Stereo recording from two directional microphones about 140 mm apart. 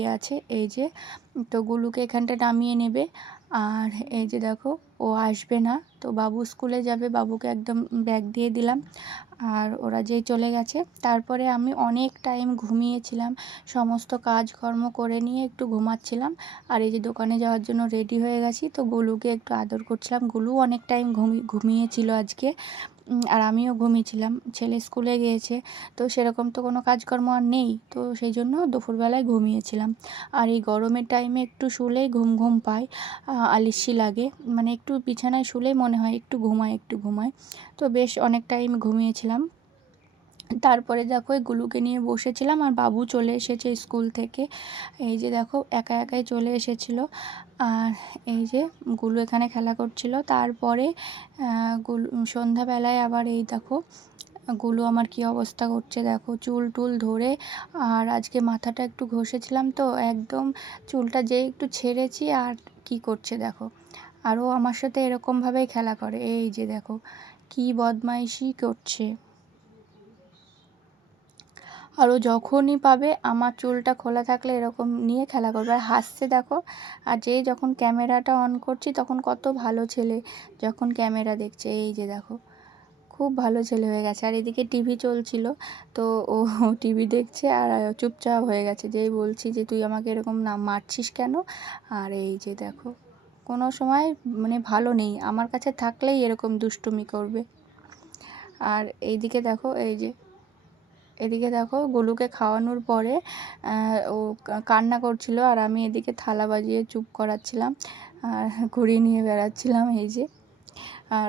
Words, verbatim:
আছে। এই যে তো গুলুকে এখানটা নামিয়ে নেবে। আর এই যে দেখো ও আসবে না, তো বাবু স্কুলে যাবে, বাবুকে একদম ব্যাগ দিয়ে দিলাম আর ওরা যেই চলে গেছে। তারপরে আমি অনেক টাইম ঘুমিয়েছিলাম, সমস্ত কাজকর্ম করে নিয়ে একটু ঘুমাচ্ছিলাম। আর এই যে দোকানে যাওয়ার জন্য রেডি হয়ে গেছি, তো গুলুকে একটু আদর করছিলাম। গুলু অনেক টাইম ঘুমি ঘুমিয়েছিল আজকে, আর আমিও ঘুমিয়েছিলাম। ছেলে স্কুলে গিয়েছে, তো সেরকম তো কোনো কাজকর্ম আর নেই, তো সেই জন্য দুপুরবেলায় ঘুমিয়েছিলাম। আর এই গরমের টাইমে একটু শুলেই ঘুম ঘুম পায়, আলিস্যি লাগে, মানে একটু বিছানায় শুলেই মনে হয় একটু ঘুমায় একটু ঘুমায় তো বেশ অনেক টাইম ঘুমিয়েছিলাম। তারপরে দেখো গুলুকে নিয়ে বসেছিলাম আর বাবু চলে এসেছে স্কুল থেকে। এই যে দেখো একা একাই চলে এসেছিল। আর এই যে গুলু এখানে খেলা করছিল। তারপরে গুলু সন্ধ্যাবেলায় আবার এই দেখো গুলু আমার কি অবস্থা করছে দেখো, চুল টুল ধরে। আর আজকে মাথাটা একটু ঘষেছিলাম, তো একদম চুলটা যে একটু ছেড়েছি আর কি করছে দেখো। আরও আমার সাথে এরকমভাবেই খেলা করে। এই যে দেখো কি বদমাইশি করছে। আর ও যখনই পাবে আমার চুলটা খোলা থাকলে এরকম নিয়ে খেলা করবে আর হাসছে দেখো। আর যেই যখন ক্যামেরাটা অন করছি তখন কত ভালো ছেলে, যখন ক্যামেরা দেখছে এই যে দেখো খুব ভালো ছেলে হয়ে গেছে। আর এদিকে টিভি চলছিল, তো ও টিভি দেখছে আর চুপচাপ হয়ে গেছে। যেই বলছি যে তুই আমাকে এরকম না মারছিস কেন। আর এই যে দেখো কোনো সময় মানে ভালো নেই, আমার কাছে থাকলেই এরকম দুষ্টুমি করবে। আর এইদিকে দেখো এই যে এদিকে দেখো গুলুকে খাওয়ানোর পরে ও কান্না করছিল, আর আমি এদিকে থালা বাজিয়ে চুপ করাচ্ছিলাম আর ঘুরিয়ে নিয়ে বেড়াচ্ছিলাম এই যে। আর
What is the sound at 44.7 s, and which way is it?
A woman's voice, 40° right (ahead or behind).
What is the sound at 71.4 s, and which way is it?
A woman's voice, 35° right (ahead or behind).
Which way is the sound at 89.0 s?
30° right (ahead or behind).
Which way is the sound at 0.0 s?
35° right (ahead or behind).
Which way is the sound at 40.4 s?
35° right (ahead or behind).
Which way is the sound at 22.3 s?
40° right (ahead or behind).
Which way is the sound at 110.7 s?
40° right (ahead or behind).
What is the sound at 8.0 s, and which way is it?
Speech, 45° right (ahead or behind).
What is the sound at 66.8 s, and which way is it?
Speech, 25° right (ahead or behind).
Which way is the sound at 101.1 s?
35° right (ahead or behind).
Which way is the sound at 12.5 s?
25° right (ahead or behind).